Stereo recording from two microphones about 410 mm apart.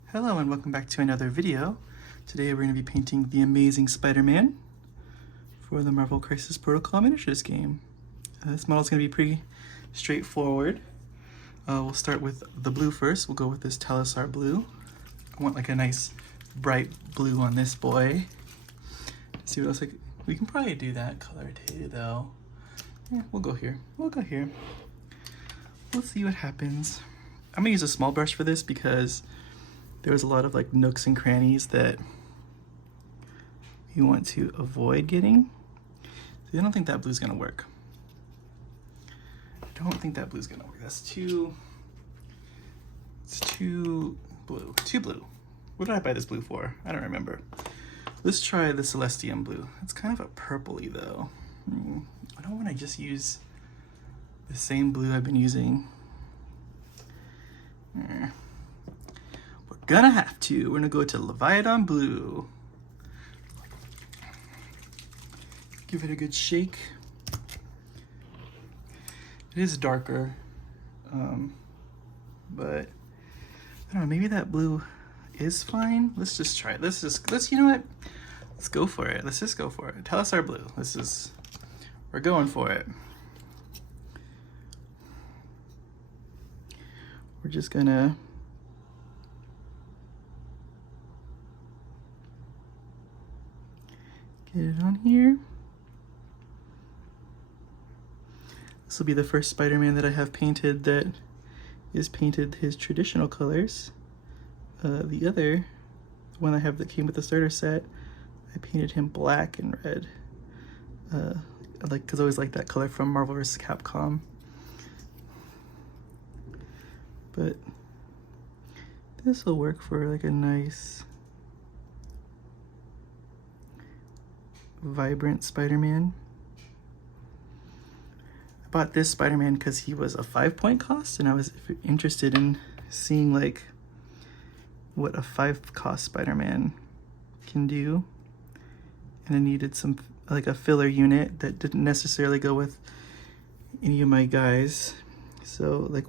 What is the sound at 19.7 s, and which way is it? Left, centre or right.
Speech, centre.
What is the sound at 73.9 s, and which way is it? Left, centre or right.
Speech, centre.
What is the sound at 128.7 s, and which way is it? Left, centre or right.
Speech, centre.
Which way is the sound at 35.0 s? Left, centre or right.
Centre.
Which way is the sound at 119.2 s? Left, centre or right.
Centre.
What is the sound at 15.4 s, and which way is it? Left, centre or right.
Speech, centre.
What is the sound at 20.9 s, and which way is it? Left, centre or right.
Speech, centre.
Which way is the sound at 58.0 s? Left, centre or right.
Right.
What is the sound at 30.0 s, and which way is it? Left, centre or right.
Speech, right.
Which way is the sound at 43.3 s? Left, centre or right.
Centre.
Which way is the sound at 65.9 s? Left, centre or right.
Centre.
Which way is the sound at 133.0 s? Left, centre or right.
Centre.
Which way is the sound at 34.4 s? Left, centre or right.
Right.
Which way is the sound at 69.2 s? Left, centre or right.
Centre.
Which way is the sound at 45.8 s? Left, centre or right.
Centre.